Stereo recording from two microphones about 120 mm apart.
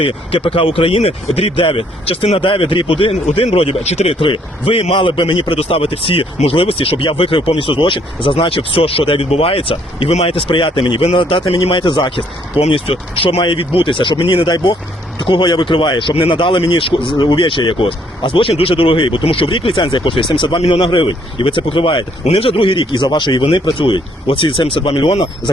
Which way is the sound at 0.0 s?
50° left (ahead or behind).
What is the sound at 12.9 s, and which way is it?
Speech, 50° left (ahead or behind).